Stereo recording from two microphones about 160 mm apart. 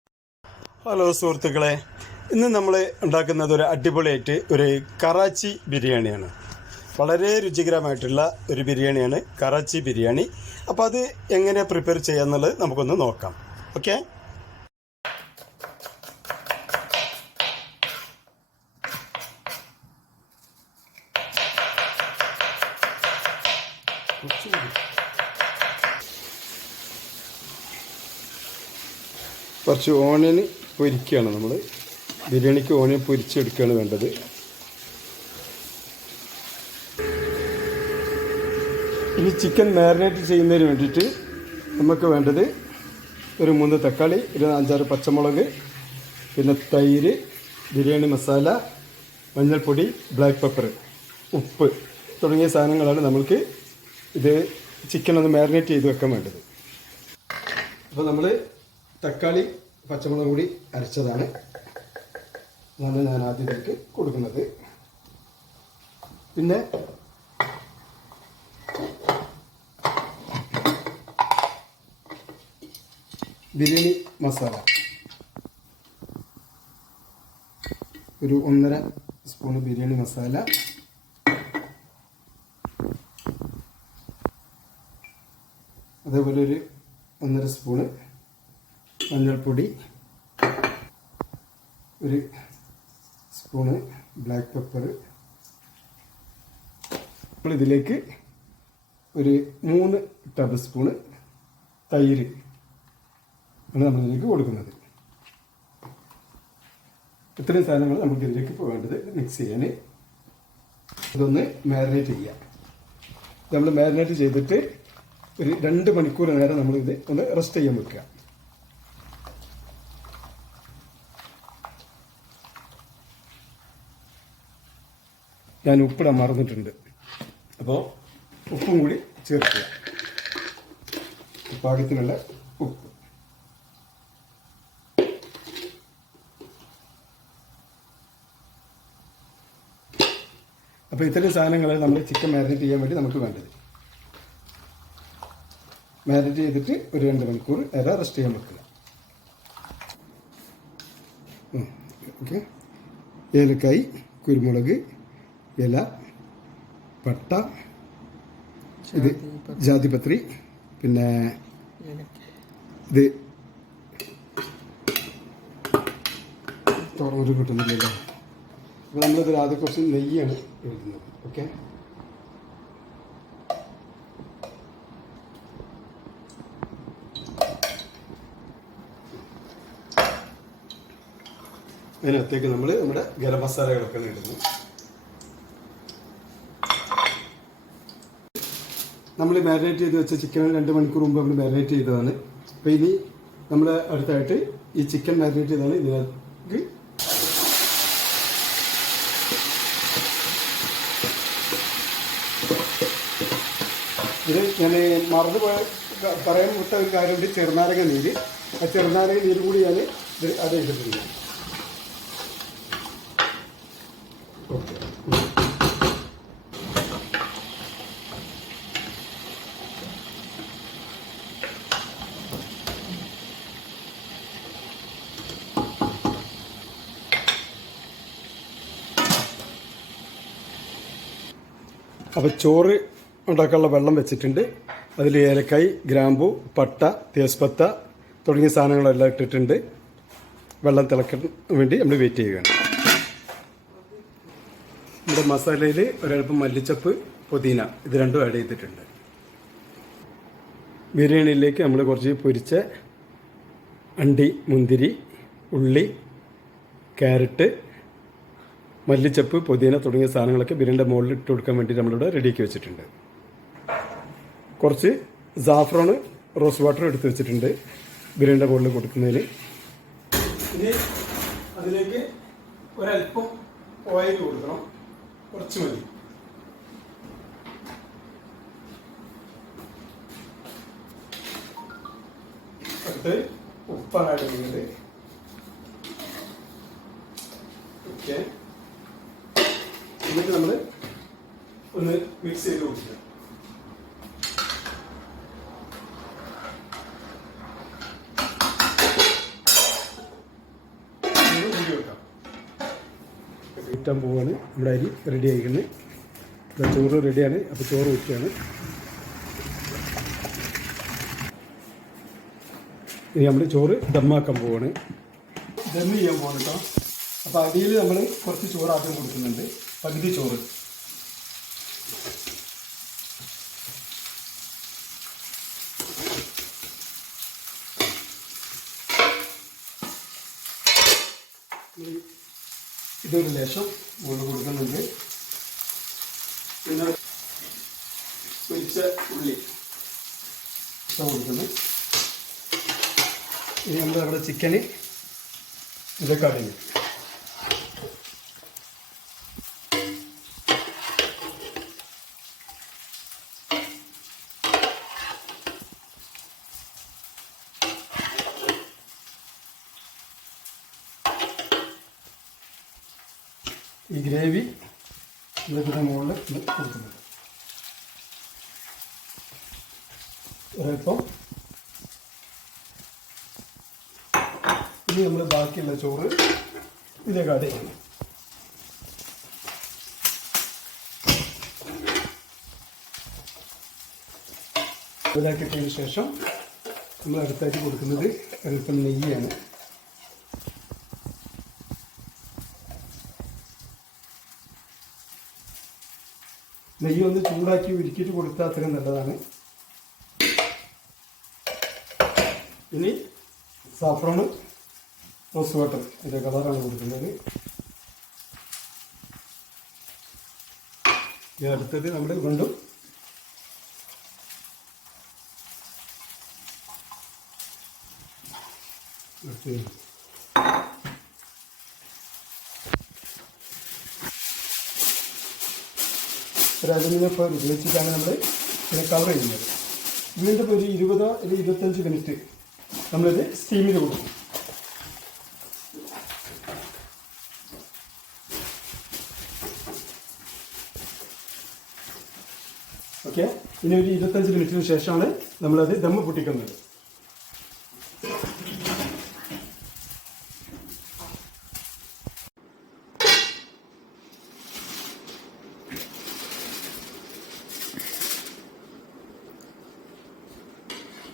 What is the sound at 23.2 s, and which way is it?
Tap, centre (ahead or behind).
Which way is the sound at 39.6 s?
20° right (ahead or behind).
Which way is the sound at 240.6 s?
Centre (ahead or behind).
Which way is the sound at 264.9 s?
Centre (ahead or behind).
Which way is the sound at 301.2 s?
Centre (ahead or behind).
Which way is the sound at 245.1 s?
Centre (ahead or behind).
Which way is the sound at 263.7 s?
Centre (ahead or behind).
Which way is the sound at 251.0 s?
Centre (ahead or behind).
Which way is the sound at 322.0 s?
Centre (ahead or behind).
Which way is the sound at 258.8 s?
Centre (ahead or behind).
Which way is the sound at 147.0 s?
Centre (ahead or behind).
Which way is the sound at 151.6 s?
75° left (ahead or behind).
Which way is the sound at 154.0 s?
70° left (ahead or behind).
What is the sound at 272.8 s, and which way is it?
Speech, centre (ahead or behind).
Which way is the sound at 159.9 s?
85° left.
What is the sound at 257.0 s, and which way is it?
Speech, centre (ahead or behind).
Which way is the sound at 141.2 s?
75° left (ahead or behind).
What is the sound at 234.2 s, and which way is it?
Speech, centre (ahead or behind).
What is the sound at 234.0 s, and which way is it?
Speech, 15° left (ahead or behind).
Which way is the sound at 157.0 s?
80° left.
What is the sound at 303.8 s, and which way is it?
Speech, centre (ahead or behind).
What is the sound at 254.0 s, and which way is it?
Speech, centre (ahead or behind).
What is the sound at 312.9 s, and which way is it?
Speech, centre (ahead or behind).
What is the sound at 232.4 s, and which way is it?
Speech, centre (ahead or behind).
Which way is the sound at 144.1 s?
Centre (ahead or behind).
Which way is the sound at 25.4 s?
Centre (ahead or behind).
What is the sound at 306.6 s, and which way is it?
Speech, centre (ahead or behind).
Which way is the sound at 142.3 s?
Centre (ahead or behind).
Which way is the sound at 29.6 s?
Centre (ahead or behind).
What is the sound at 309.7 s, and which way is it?
Engine, centre (ahead or behind).